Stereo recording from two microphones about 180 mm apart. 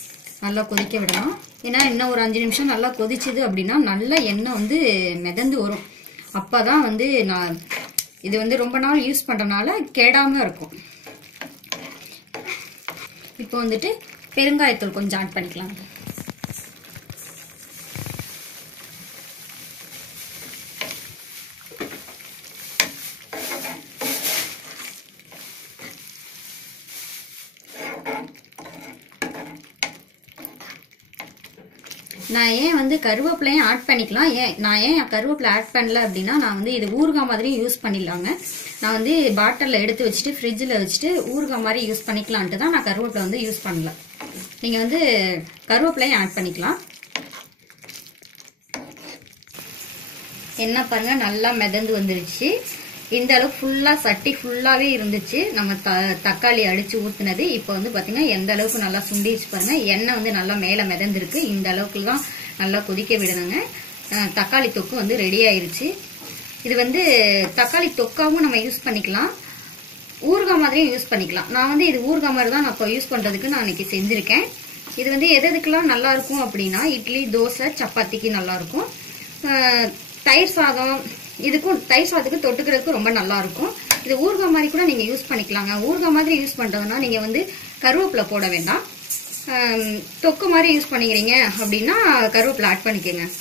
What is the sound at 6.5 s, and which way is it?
Speech, 45° right (ahead or behind).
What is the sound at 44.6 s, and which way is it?
A woman's voice, 45° right (ahead or behind).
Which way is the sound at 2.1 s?
45° right (ahead or behind).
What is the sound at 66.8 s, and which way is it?
Speech, 50° right (ahead or behind).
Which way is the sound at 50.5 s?
50° right (ahead or behind).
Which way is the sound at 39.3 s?
45° right (ahead or behind).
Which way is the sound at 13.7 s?
45° right (ahead or behind).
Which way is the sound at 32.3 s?
45° right (ahead or behind).